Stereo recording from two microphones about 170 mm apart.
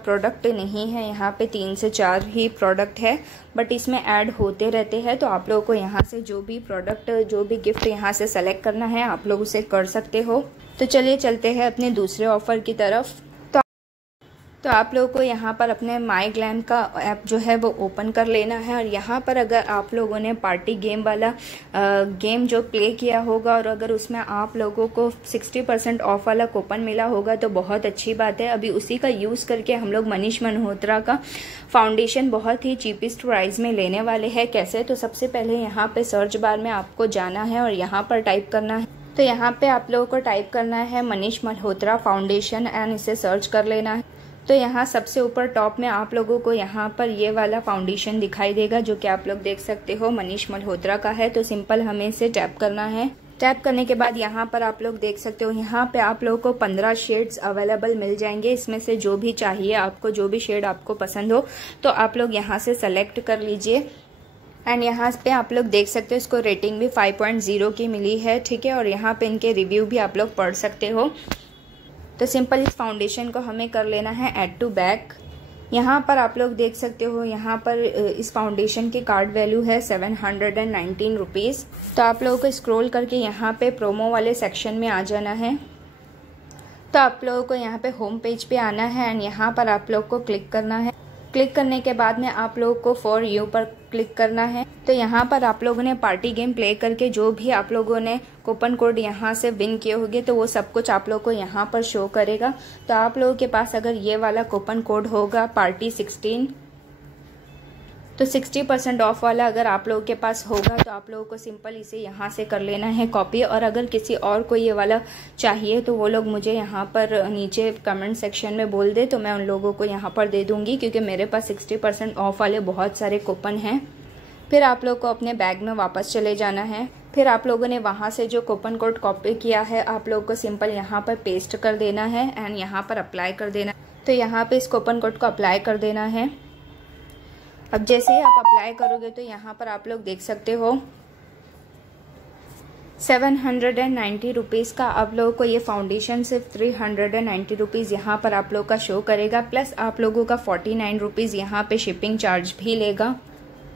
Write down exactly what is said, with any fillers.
Product नहीं है, यहाँ पे तीन से चार ही प्रोडक्ट है, बट इसमें ऐड होते रहते हैं। तो आप लोगों को यहाँ से जो भी प्रोडक्ट, जो भी गिफ्ट यहाँ से सेलेक्ट करना है आप लोग उसे कर सकते हो। तो चलिए चलते हैं अपने दूसरे ऑफ़र की तरफ। तो तो आप लोगों को यहाँ पर अपने माई ग्लैम का ऐप जो है वो ओपन कर लेना है, और यहाँ पर अगर आप लोगों ने पार्टी गेम वाला आ, गेम जो प्ले किया होगा और अगर उसमें आप लोगों को साठ परसेंट ऑफ वाला कूपन मिला होगा तो बहुत अच्छी बात है। अभी उसी का यूज़ करके हम लोग मनीष मल्होत्रा का फाउंडेशन बहुत ही चीपेस्ट प्राइस में लेने वाले हैं। कैसे? तो सबसे पहले यहाँ पे सर्च बार में आपको जाना है और यहाँ पर टाइप करना है। तो यहाँ पे आप लोगों को टाइप करना है मनीष मल्होत्रा फाउंडेशन एंड इसे सर्च कर लेना है। तो यहाँ सबसे ऊपर टॉप में आप लोगों को यहाँ पर ये वाला फाउंडेशन दिखाई देगा जो कि आप लोग देख सकते हो मनीष मल्होत्रा का है। तो सिंपल हमें इसे टैप करना है। टैप करने के बाद यहाँ पर आप लोग देख सकते हो, यहाँ पे आप लोगों को पंद्रह शेड्स अवेलेबल मिल जाएंगे। इसमें से जो भी चाहिए आपको, जो भी शेड आपको पसंद हो तो आप लोग यहाँ से सेलेक्ट कर लीजिए। एंड यहाँ पे आप लोग देख सकते हो इसको रेटिंग भी फाइव पॉइंट ज़ीरो की मिली है, ठीक है। और यहाँ पे इनके रिव्यू भी आप लोग पढ़ सकते हो। तो सिंपल इस फाउंडेशन को हमें कर लेना है ऐड टू बैग। यहाँ पर आप लोग देख सकते हो, यहाँ पर इस फाउंडेशन की कार्ड वैल्यू है seven hundred and nineteen rupees. तो आप लोगों को स्क्रॉल करके यहाँ पे प्रोमो वाले सेक्शन में आ जाना है। तो आप लोगों को यहाँ पे होम पेज पे आना है एंड यहाँ पर आप लोग को क्लिक करना है। क्लिक करने के बाद में आप लोगों को फॉर यू पर क्लिक करना है। तो यहाँ पर आप लोगों ने पार्टी गेम प्ले करके जो भी आप लोगों ने कूपन कोड यहाँ से विन किए होंगे तो वो सब कुछ आप लोगों को यहाँ पर शो करेगा। तो आप लोगों के पास अगर ये वाला कूपन कोड होगा पार्टी सिक्सटीन, तो सिक्सटी परसेंट ऑफ वाला अगर आप लोगों के पास होगा तो आप लोगों को सिंपल इसे यहाँ से कर लेना है कॉपी। और अगर किसी और को ये वाला चाहिए तो वो लोग मुझे यहाँ पर नीचे कमेंट सेक्शन में बोल दे, तो मैं उन लोगों को यहाँ पर दे दूँगी, क्योंकि मेरे पास सिक्सटी परसेंट ऑफ वाले बहुत सारे कूपन हैं। फिर आप लोग को अपने बैग में वापस चले जाना है। फिर आप लोगों ने वहाँ से जो कूपन कोड कॉपी किया है आप लोगों को सिंपल यहाँ पर पेस्ट कर देना है एंड यहाँ पर अप्लाई कर देना। तो यहाँ पर इस कूपन कोड को अप्लाई कर देना है। अब जैसे ही आप अप्लाई करोगे तो यहाँ पर आप लोग देख सकते हो seven hundred and ninety rupees का आप लोगों को ये फाउंडेशन सिर्फ three hundred and ninety rupees यहाँ पर आप लोग का शो करेगा, प्लस आप लोगों का फोर्टी नाइन रुपीज़ यहाँ पे शिपिंग चार्ज भी लेगा।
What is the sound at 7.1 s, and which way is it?
A woman's voice, centre (ahead or behind).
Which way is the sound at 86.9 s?
Centre (ahead or behind).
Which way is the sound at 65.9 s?
Centre (ahead or behind).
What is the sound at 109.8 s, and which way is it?
A woman's voice, centre (ahead or behind).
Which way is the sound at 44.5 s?
Centre (ahead or behind).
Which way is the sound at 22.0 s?
10° right (ahead or behind).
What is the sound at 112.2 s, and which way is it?
A woman's voice, centre (ahead or behind).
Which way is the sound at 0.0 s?
5° right (ahead or behind).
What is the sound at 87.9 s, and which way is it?
A woman's voice, centre (ahead or behind).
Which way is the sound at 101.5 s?
15° left (ahead or behind).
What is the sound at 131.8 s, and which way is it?
Speech, 5° left (ahead or behind).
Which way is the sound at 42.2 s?
5° right (ahead or behind).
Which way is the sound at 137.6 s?
15° right (ahead or behind).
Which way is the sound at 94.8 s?
Centre (ahead or behind).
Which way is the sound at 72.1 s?
Centre (ahead or behind).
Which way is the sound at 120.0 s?
5° right (ahead or behind).